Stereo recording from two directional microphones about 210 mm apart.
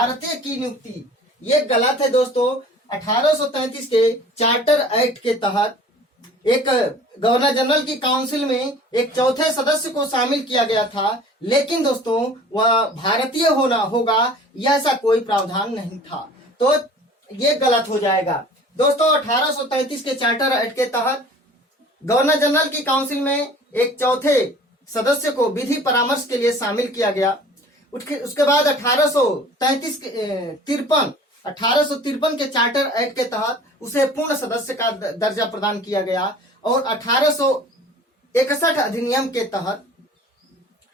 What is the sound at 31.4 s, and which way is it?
Speech, 20° left (ahead or behind).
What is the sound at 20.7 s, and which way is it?
Speech, 15° left (ahead or behind).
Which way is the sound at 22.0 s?
15° left (ahead or behind).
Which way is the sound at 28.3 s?
15° left (ahead or behind).